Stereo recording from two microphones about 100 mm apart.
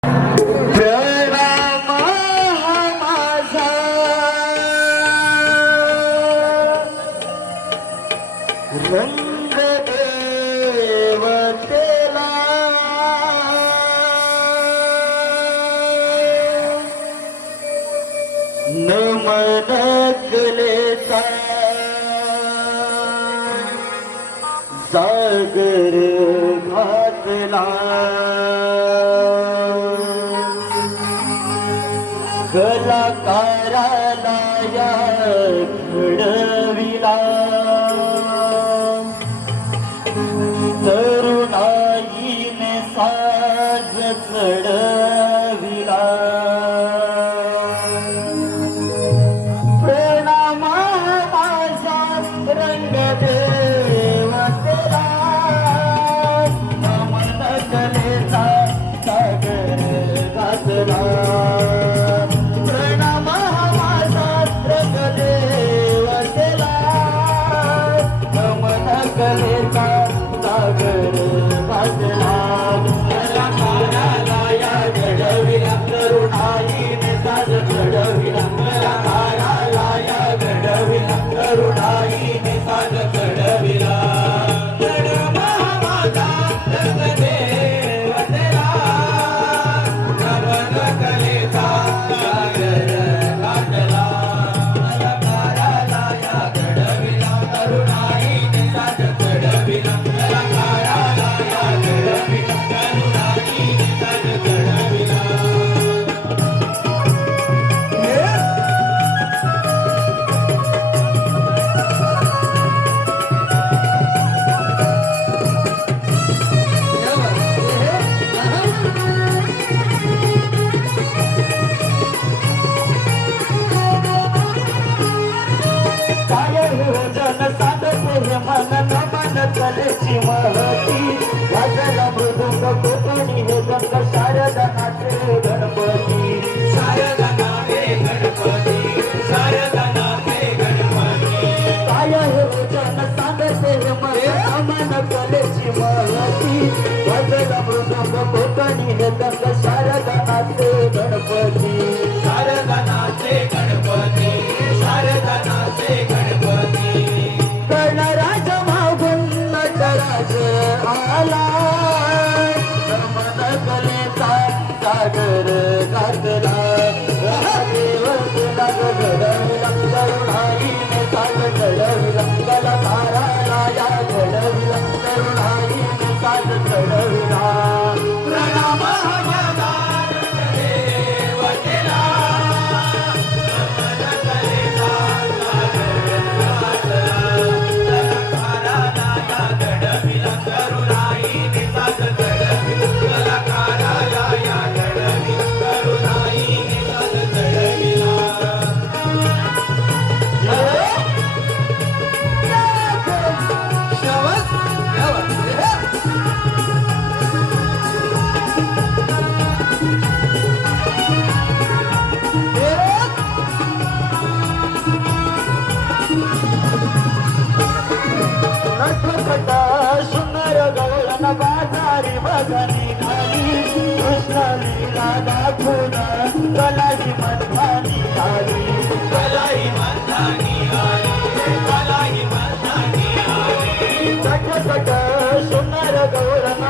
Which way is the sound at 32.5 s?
20° left (ahead or behind).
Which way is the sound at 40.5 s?
20° left (ahead or behind).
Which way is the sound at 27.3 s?
25° left (ahead or behind).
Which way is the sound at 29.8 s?
25° left (ahead or behind).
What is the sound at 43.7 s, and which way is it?
Music, 20° left (ahead or behind).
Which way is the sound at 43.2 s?
20° right (ahead or behind).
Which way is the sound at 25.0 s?
25° left (ahead or behind).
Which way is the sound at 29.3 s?
20° left (ahead or behind).